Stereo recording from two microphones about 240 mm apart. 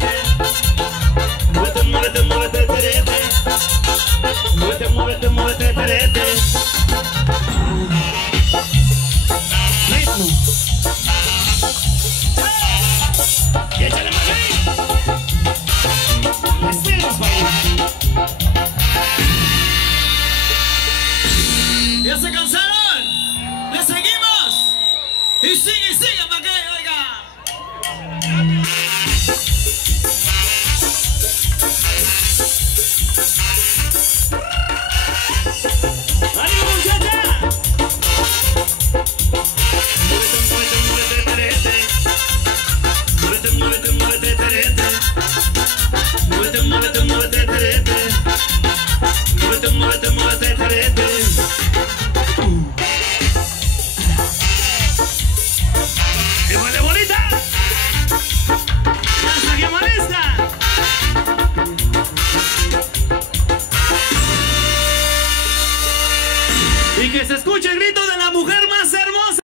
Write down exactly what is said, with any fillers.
Muévete, muévete, muévete, terete. Muévete, muévete, muévete, terete. Ritmo. Y échale más ahí. Le seguimos bailando. ¿Ya se cansaron? ¡Le seguimos! Y sigue, y sigue, para que, oiga. ¡Ánimo, muchacha! Muévete, muévete, muévete, terete. Muévete, muévete, muévete, terete. Muévete, muévete, muévete, terete. Muévete, muévete, muévete, terete. ¡Qué vale bonita! ¡Hasta que molesta! Y que se escuche el grito de la mujer más hermosa.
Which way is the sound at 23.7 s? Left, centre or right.
Left.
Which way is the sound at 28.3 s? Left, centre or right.
Left.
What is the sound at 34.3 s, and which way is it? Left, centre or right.
Music, left.